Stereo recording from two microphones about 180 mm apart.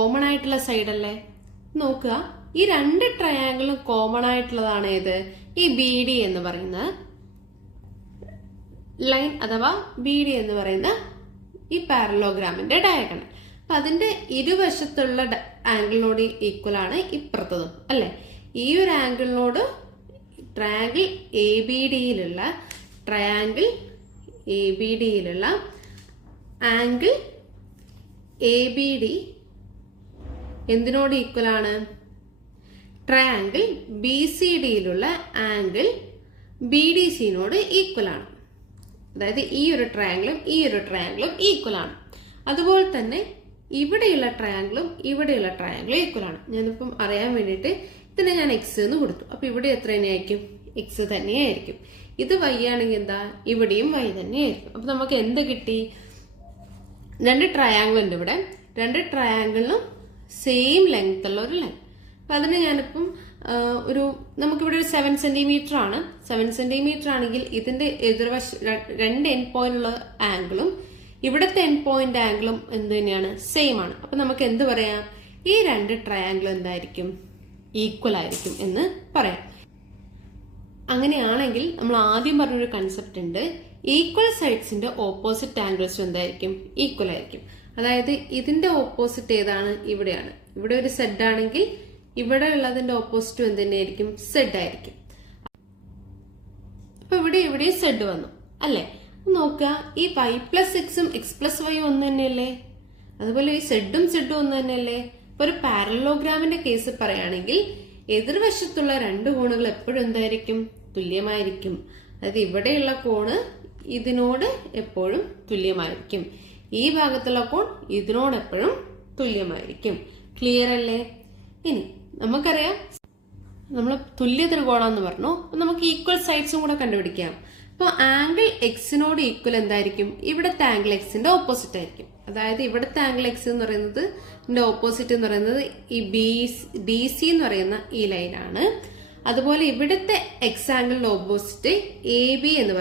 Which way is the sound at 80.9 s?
45° right (ahead or behind).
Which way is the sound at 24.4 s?
50° right (ahead or behind).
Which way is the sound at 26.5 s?
55° right (ahead or behind).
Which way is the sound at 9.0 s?
25° right (ahead or behind).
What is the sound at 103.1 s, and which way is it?
A woman's voice, 45° right (ahead or behind).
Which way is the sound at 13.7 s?
45° right (ahead or behind).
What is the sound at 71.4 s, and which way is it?
A woman's voice, 45° right (ahead or behind).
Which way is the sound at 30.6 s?
50° right (ahead or behind).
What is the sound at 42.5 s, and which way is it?
A woman's voice, 45° right (ahead or behind).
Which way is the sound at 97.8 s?
30° right (ahead or behind).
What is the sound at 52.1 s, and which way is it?
A woman's voice, 55° right (ahead or behind).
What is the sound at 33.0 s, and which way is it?
A woman's voice, 50° right (ahead or behind).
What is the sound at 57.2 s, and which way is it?
A woman's voice, 45° right (ahead or behind).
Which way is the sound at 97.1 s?
50° right (ahead or behind).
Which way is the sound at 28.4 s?
50° right (ahead or behind).